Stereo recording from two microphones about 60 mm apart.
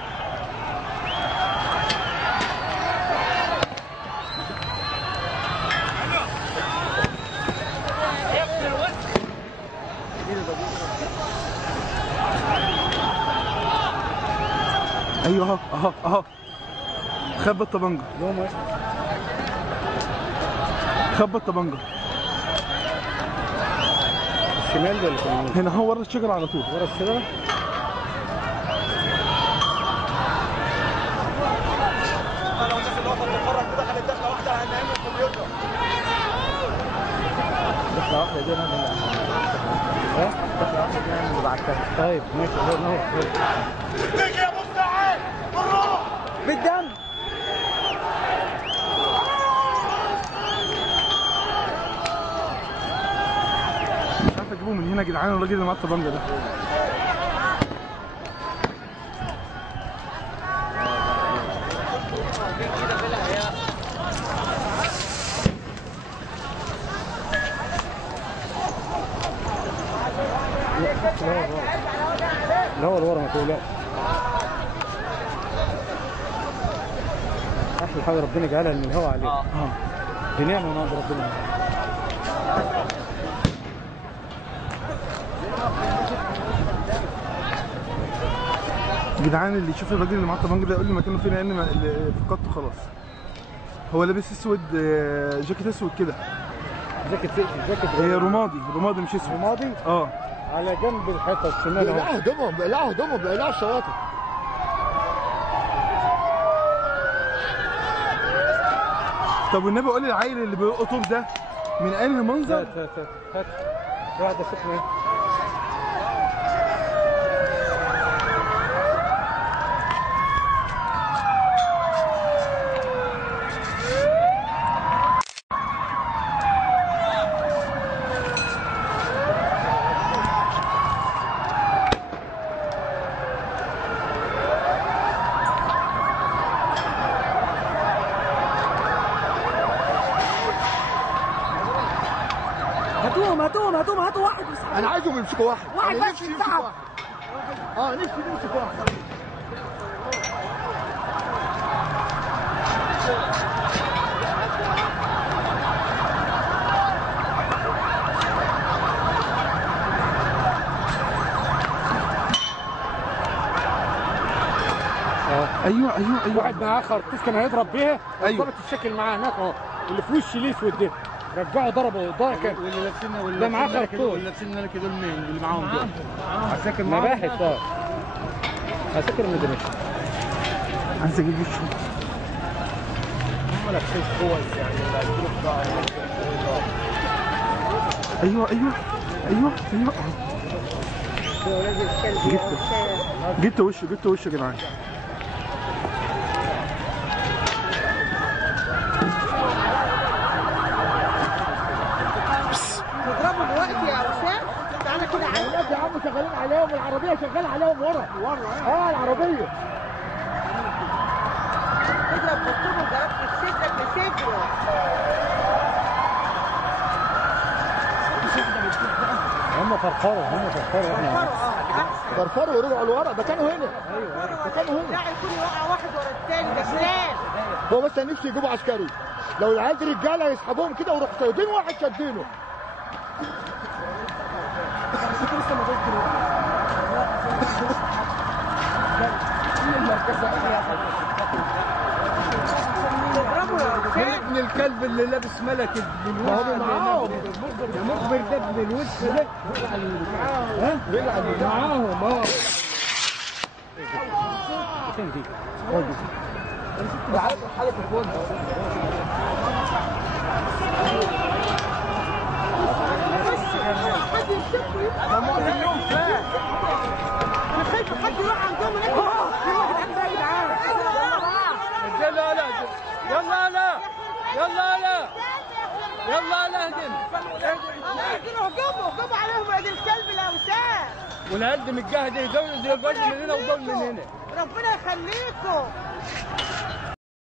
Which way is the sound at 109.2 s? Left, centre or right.
Left.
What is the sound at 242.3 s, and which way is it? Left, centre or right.
Clip-clop, centre.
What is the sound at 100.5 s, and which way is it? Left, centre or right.
Speech, left.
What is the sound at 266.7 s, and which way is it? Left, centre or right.
Run, centre.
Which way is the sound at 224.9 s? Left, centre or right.
Left.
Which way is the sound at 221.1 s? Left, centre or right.
Left.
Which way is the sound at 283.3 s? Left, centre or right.
Left.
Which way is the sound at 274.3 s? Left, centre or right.
Right.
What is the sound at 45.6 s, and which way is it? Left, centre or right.
Basketball bounce, centre.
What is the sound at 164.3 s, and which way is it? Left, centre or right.
Emergency vehicle, centre.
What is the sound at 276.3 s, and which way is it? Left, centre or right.
Chatter, right.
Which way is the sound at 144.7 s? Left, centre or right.
Right.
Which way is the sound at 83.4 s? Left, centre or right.
Centre.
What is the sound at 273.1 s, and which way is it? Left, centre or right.
Chatter, right.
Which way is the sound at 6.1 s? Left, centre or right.
Right.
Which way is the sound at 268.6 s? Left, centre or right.
Left.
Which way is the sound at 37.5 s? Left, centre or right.
Centre.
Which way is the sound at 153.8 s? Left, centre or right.
Centre.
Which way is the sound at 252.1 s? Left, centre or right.
Left.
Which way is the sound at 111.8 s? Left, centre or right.
Centre.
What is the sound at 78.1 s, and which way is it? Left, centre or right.
A man's voice, left.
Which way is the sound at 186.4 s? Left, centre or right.
Centre.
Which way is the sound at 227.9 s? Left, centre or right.
Right.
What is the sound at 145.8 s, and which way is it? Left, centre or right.
Speech, left.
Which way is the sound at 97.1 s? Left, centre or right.
Left.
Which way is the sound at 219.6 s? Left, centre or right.
Left.